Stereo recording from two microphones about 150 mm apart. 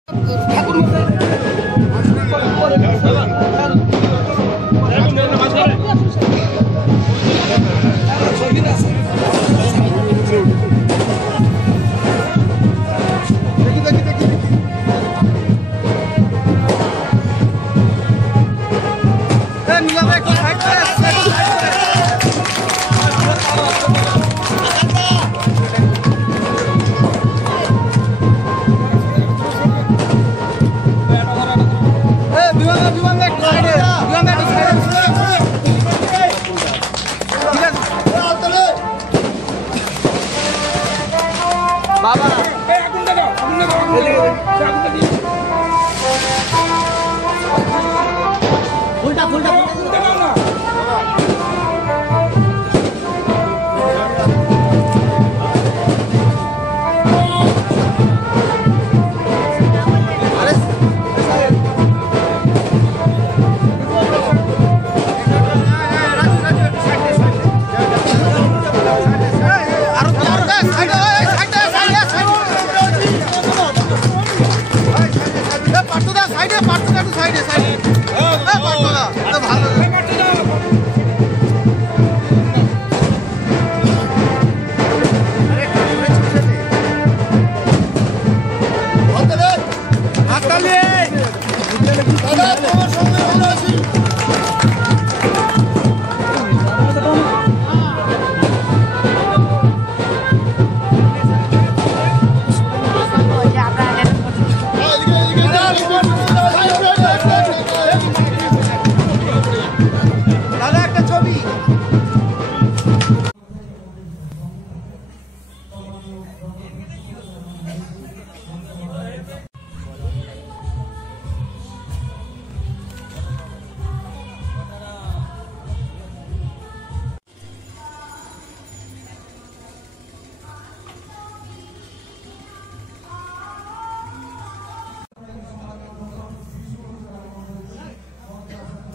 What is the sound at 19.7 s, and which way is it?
Music, 10° left (ahead or behind).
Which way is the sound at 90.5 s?
10° left (ahead or behind).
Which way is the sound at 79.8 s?
75° right (ahead or behind).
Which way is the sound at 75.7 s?
10° left (ahead or behind).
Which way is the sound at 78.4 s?
Centre (ahead or behind).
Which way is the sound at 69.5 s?
Centre (ahead or behind).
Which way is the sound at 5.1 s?
45° right (ahead or behind).